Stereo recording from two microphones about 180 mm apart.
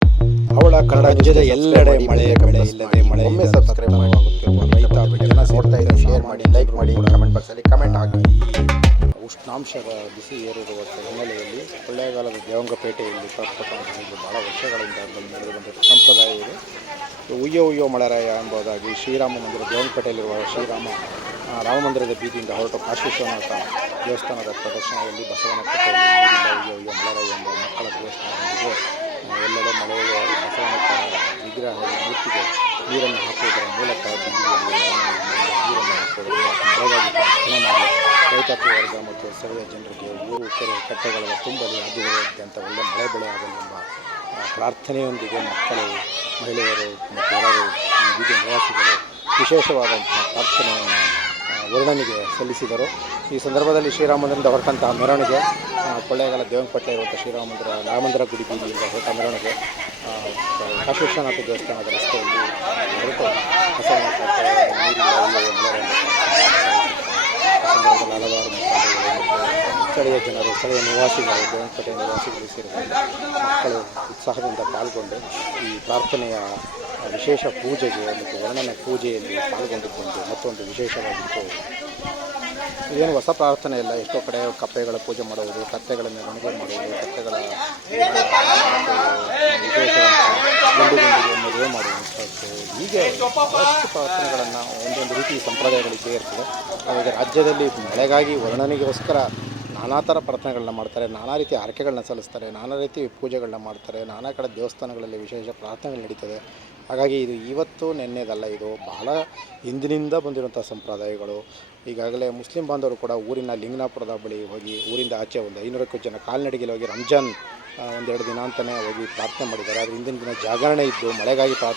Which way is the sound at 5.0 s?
30° right (ahead or behind).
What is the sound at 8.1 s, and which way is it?
Music, centre (ahead or behind).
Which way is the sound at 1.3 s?
35° right (ahead or behind).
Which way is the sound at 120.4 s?
30° right (ahead or behind).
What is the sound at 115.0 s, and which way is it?
Speech, 35° right (ahead or behind).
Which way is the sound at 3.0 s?
35° right (ahead or behind).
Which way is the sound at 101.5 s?
30° right (ahead or behind).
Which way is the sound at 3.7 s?
25° right (ahead or behind).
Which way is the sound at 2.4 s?
30° right (ahead or behind).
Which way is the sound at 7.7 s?
15° right (ahead or behind).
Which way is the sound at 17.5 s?
45° right (ahead or behind).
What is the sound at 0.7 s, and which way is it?
Music, 35° right (ahead or behind).